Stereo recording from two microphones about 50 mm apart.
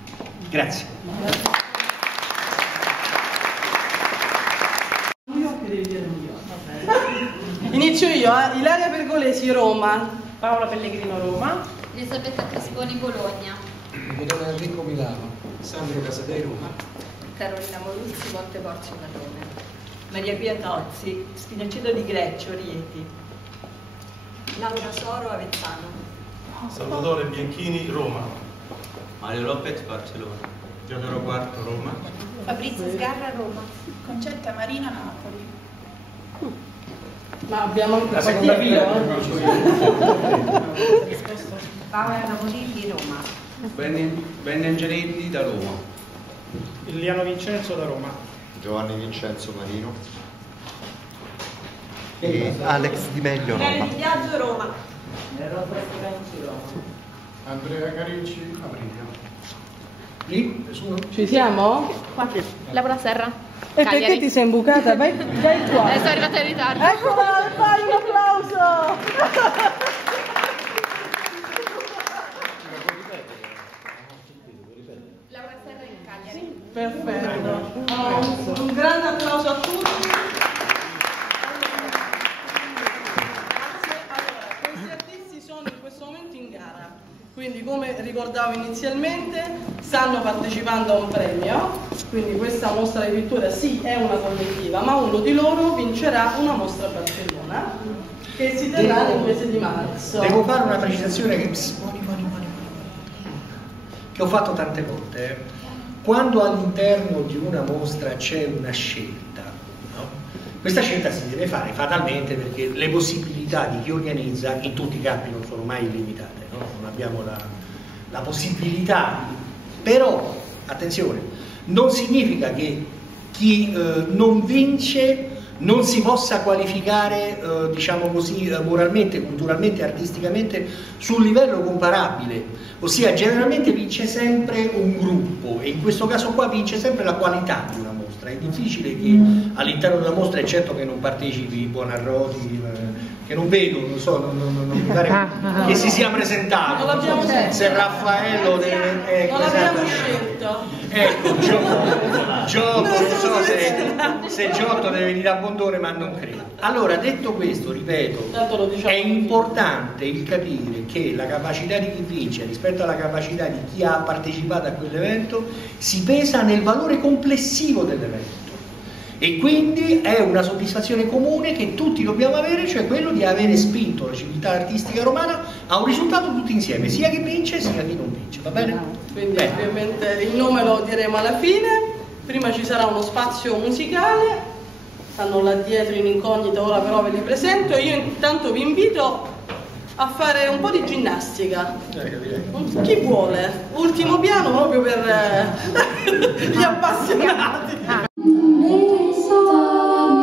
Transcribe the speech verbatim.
Grazie. Inizio io, eh? Ilaria Pergolesi, Roma. Paola Pellegrino, Roma. Elisabetta Cresconi, Bologna. Guido Enrico, Milano. Sandro Casadei, Roma. Carolina Moruzzi, Monteporzio, Cadone. Maria Pia Tozzi, Spinaceto di Greccio, Rieti. Laura Soro, Avezzano. Salvatore Bianchini, Roma. Mario Lopez, Barcellona. Giordano Quarto, Roma. Fabrizio Sgarra, Roma. Concetta Marina, Napoli. Ma abbiamo anche la seconda fila. Paola Cavolilli, Roma. Benny Angelelli, da Roma. Liliano Vincenzo, da Roma. Giovanni Vincenzo Marino. E Alex Di Meglio, Roma. Di Viaggio, Roma. Andrea Carinci, Aprilia. Lì? Ci siamo? Qua. Laura Serra. E Cagliari. Perché ti sei imbucata? Vai, vai qua. Eh, sono arrivata in ritardo. Eccola, fai un applauso! Laura Serra in Cagliari. Sì. Perfetto. Oh, un grande applauso a tutti. Quindi, come ricordavo inizialmente, stanno partecipando a un premio, quindi questa mostra di pittura sì è una collettiva, ma uno di loro vincerà una mostra a Barcellona che si terrà nel mese di marzo. Devo fare una precisazione che, che ho fatto tante volte. Quando all'interno di una mostra c'è una scelta, no? Questa scelta si deve fare fatalmente perché le possibilità di chi organizza in tutti i campi non sono mai illimitate. Non abbiamo la, la possibilità, però attenzione, non significa che chi eh, non vince non si possa qualificare eh, diciamo così moralmente, culturalmente, artisticamente su un livello comparabile, ossia generalmente vince sempre un gruppo e in questo caso qua vince sempre la qualità di una mostra. È difficile che all'interno della mostra, è certo che non partecipi Buonarroti, eh, che non vedo, non so, non, non, non mi pare che si sia presentato, non non so, se Raffaello deve, eh, non l'abbiamo scelto, ecco, Giotto, Giotto non so se, se Giotto deve venire a Bondone, ma non credo. Allora, detto questo, ripeto, è importante il capire che la capacità di chi vince rispetto alla capacità di chi ha partecipato a quell'evento si pesa nel valore complessivo dell'evento. E quindi è una soddisfazione comune che tutti dobbiamo avere, cioè quello di avere spinto la civiltà artistica romana a un risultato tutti insieme, sia chi vince sia chi non vince, va bene? Quindi bene. Ovviamente il nome lo diremo alla fine, prima ci sarà uno spazio musicale, stanno là dietro in incognita, ora però ve li presento e io intanto vi invito a fare un po' di ginnastica. Chi vuole? Ultimo piano proprio per gli appassionati.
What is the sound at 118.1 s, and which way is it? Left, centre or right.
A man's voice, centre.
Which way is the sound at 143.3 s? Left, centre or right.
Centre.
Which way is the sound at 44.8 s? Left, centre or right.
Centre.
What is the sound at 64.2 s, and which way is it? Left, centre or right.
A woman's voice, left.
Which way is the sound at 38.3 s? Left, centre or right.
Centre.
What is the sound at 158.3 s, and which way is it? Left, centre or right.
A man's voice, centre.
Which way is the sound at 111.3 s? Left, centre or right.
Centre.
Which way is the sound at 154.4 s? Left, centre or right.
Centre.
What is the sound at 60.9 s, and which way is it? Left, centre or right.
A woman's voice, right.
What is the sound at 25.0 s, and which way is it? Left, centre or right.
A man's voice, centre.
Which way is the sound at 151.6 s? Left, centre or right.
Centre.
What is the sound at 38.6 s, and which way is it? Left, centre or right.
A man's voice, left.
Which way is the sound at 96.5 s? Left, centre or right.
Centre.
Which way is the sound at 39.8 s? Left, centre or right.
Left.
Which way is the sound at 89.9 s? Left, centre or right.
Centre.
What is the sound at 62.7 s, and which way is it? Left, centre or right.
A woman's voice, right.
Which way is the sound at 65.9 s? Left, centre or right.
Centre.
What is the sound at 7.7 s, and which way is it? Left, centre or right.
A man's voice, centre.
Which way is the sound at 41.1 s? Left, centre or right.
Centre.